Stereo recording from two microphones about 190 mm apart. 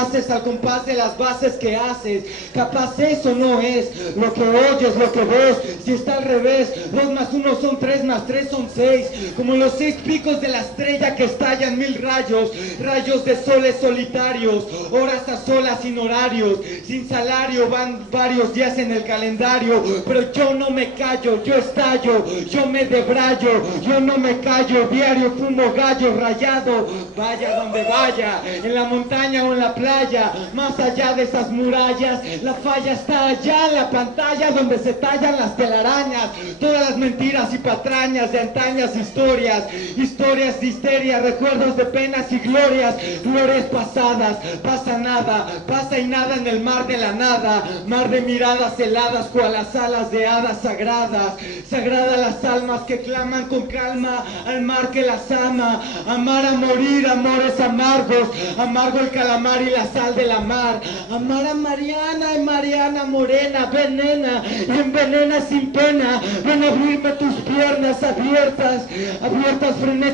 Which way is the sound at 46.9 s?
45° right (ahead or behind).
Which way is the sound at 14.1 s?
45° right (ahead or behind).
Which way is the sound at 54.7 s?
45° right (ahead or behind).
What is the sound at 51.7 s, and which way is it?
A man's voice, 45° right (ahead or behind).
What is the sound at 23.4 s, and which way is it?
Speech, 45° right (ahead or behind).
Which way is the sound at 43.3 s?
50° right (ahead or behind).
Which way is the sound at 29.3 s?
45° right (ahead or behind).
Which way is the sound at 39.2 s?
45° right (ahead or behind).